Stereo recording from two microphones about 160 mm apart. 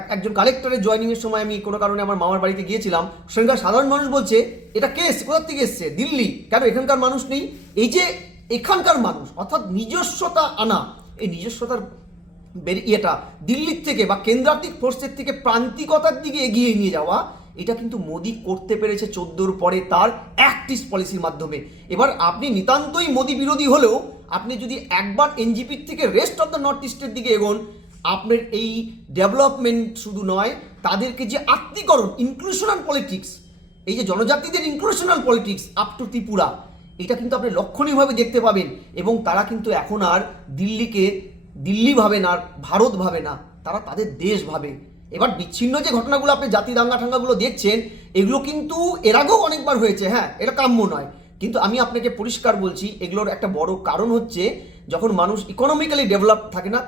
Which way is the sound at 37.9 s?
35° right (ahead or behind).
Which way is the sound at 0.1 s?
35° right (ahead or behind).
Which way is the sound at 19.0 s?
30° right (ahead or behind).